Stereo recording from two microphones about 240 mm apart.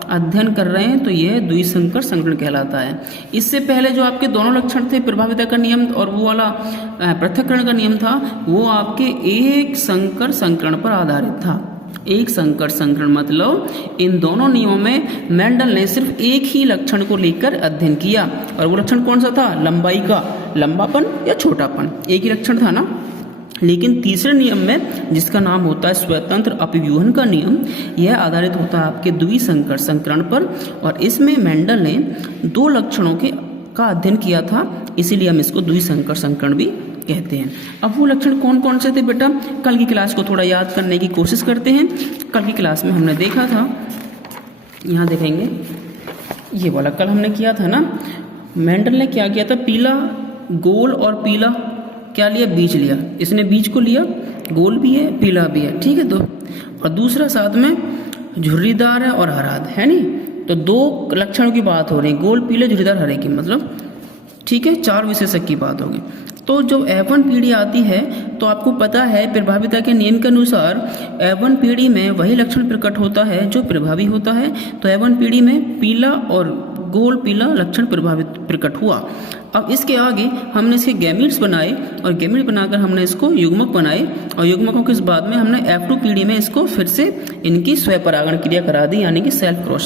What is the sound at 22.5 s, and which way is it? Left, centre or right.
A woman's voice, right.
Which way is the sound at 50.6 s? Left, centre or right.
Right.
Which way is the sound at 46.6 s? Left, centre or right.
Right.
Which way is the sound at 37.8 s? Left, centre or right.
Right.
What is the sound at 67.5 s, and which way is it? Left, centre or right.
A man's voice, right.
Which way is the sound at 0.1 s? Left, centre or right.
Right.